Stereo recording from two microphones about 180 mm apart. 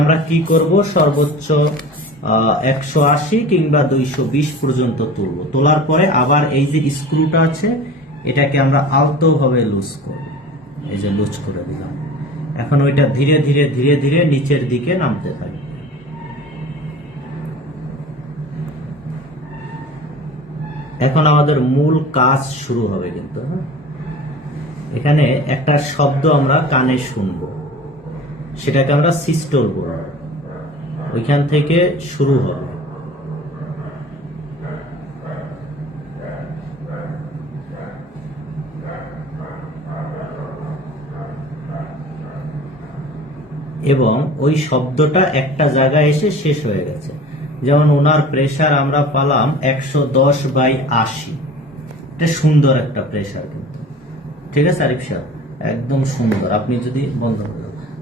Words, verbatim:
আমরা কি করব, সর্বোচ্চ একশো আশি কিংবা দুইশো বিশ পর্যন্ত তুলব। তোলার পরে আবার এই যে স্ক্রুটা আছে এটাকে আমরা আলতো ভাবে লুজ করব, এই যে লুজ করে দিলাম। এখন ওইটা ধীরে ধীরে ধীরে ধীরে নিচের দিকে নামতে থাকবে। এখন আমাদের মূল কাজ শুরু হবে কিন্তু। হ্যাঁ, এখানে একটা শব্দ আমরা কানে শুনবো, সেটাকে আমরা সিস্টল বলবো। ওইখান থেকে শুরু হবে। এবং ওই শব্দটা একটা জায়গায় এসে শেষ হয়ে গেছে। যেমন ওনার প্রেসার আমরা পালাম একশো দশ বাই আশি, এটা সুন্দর একটা প্রেসার কিন্তু। ঠিক আছে আরিফ সাহেব, একদম সুন্দর। আপনি যদি বন্ধ করে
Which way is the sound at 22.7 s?
50° left (ahead or behind).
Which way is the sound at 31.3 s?
35° left (ahead or behind).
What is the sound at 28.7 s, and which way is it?
Speech, 35° left (ahead or behind).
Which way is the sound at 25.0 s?
40° left (ahead or behind).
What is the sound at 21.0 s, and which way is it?
Speech, 35° left (ahead or behind).